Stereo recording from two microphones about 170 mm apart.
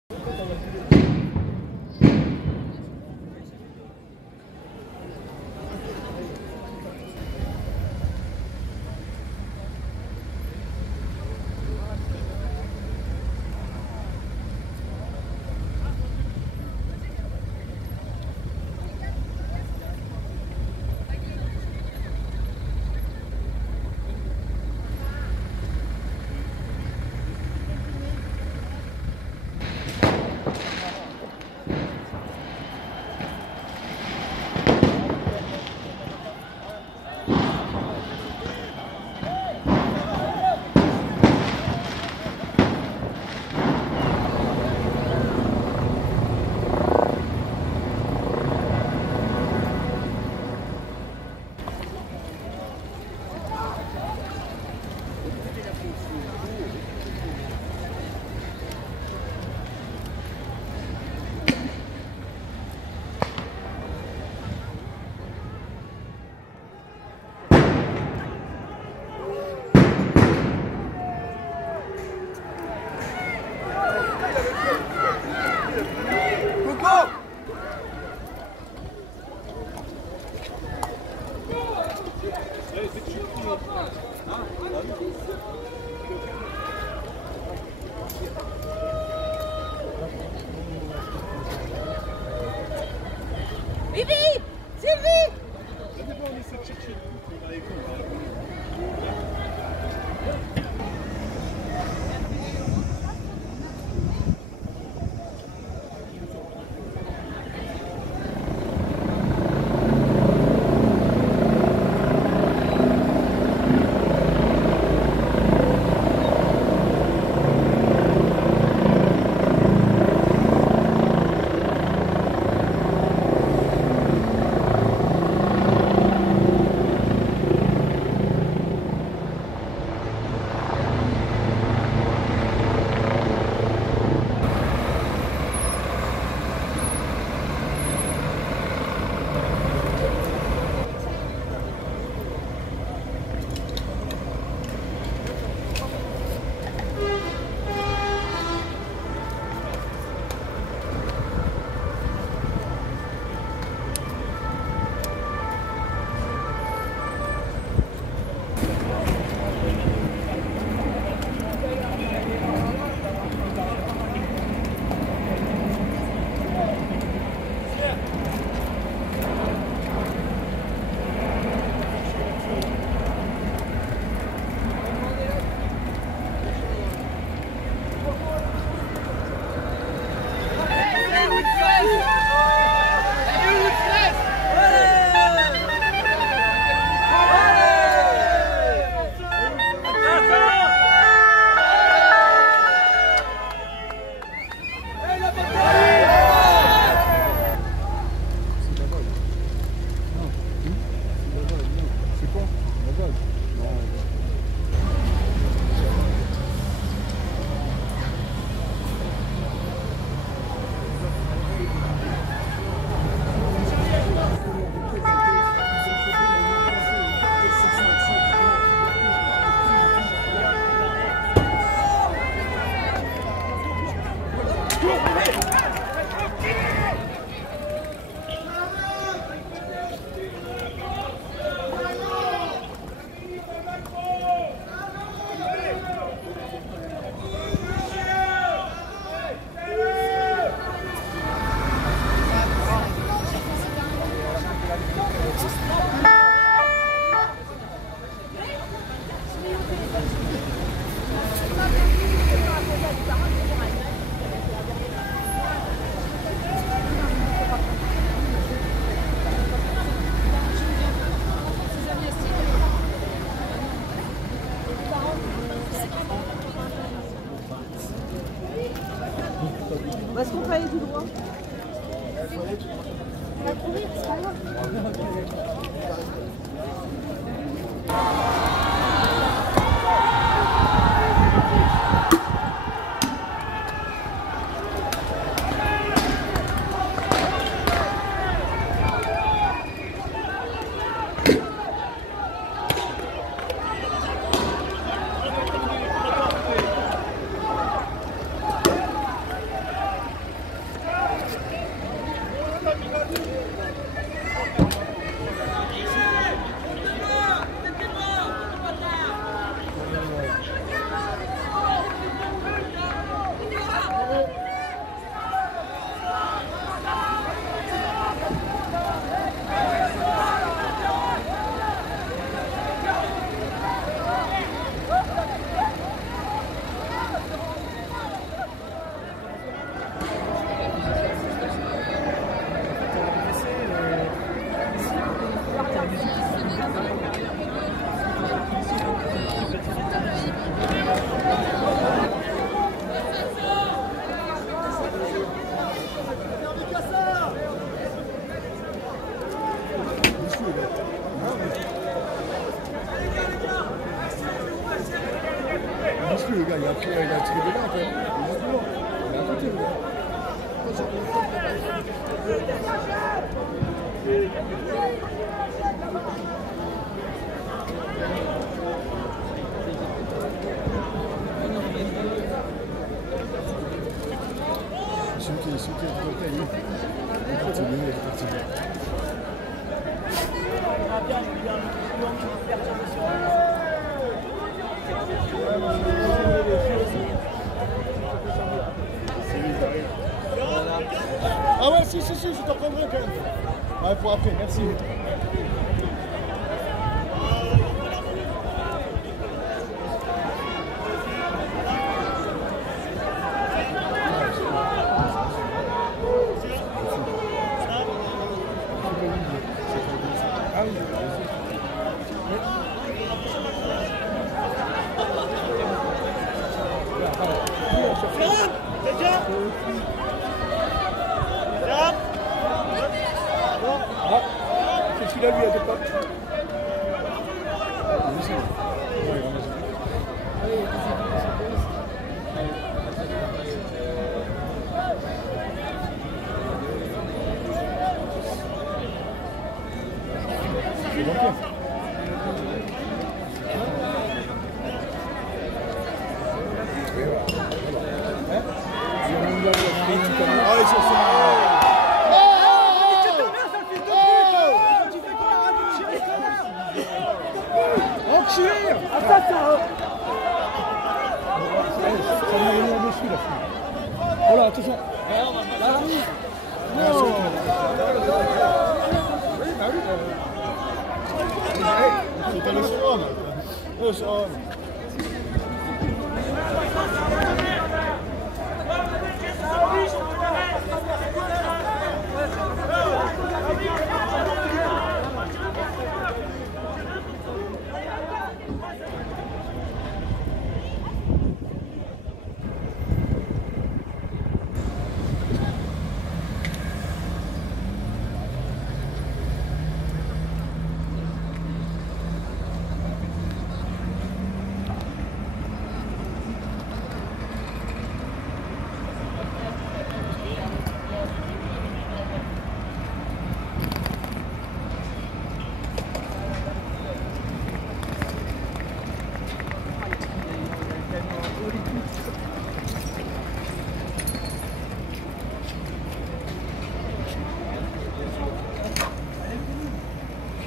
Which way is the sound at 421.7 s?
5° right (ahead or behind).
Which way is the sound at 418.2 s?
65° right (ahead or behind).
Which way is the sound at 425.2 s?
50° right (ahead or behind).